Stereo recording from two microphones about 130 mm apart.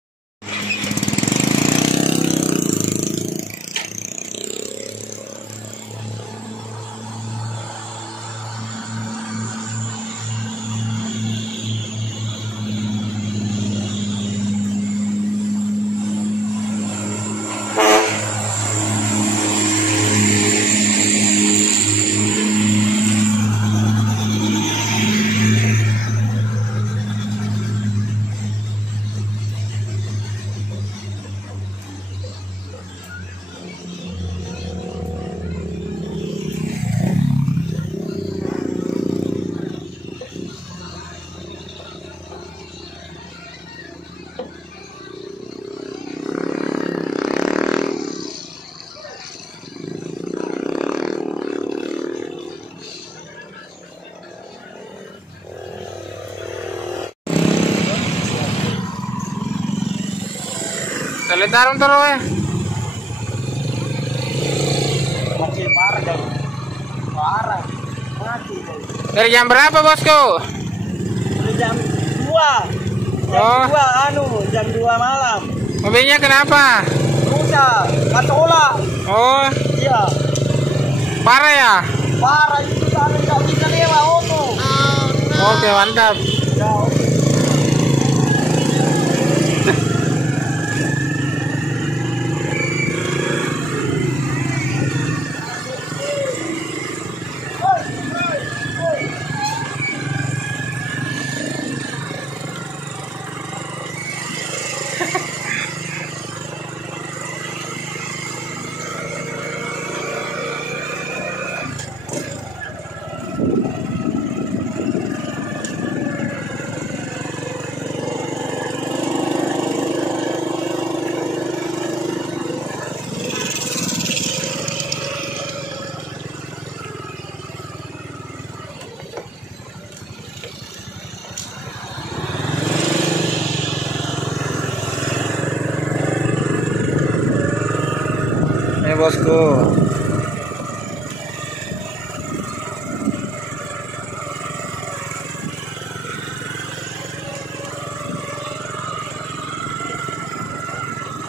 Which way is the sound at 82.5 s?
5° left (ahead or behind).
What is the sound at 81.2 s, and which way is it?
Speech, centre (ahead or behind).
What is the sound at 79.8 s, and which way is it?
Vehicle, 15° left (ahead or behind).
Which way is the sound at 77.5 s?
15° left (ahead or behind).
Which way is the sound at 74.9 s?
15° left (ahead or behind).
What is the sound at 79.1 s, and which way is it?
Speech, 5° left (ahead or behind).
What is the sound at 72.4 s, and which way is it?
Speech, 15° left (ahead or behind).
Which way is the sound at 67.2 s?
10° left (ahead or behind).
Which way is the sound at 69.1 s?
Centre (ahead or behind).